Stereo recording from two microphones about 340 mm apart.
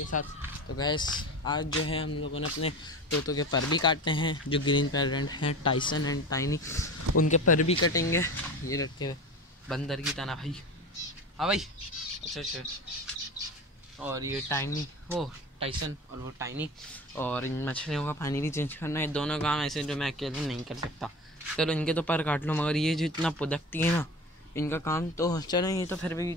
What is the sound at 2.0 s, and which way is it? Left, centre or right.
Speech, left.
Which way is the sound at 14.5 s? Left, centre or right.
Centre.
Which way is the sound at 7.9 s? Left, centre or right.
Centre.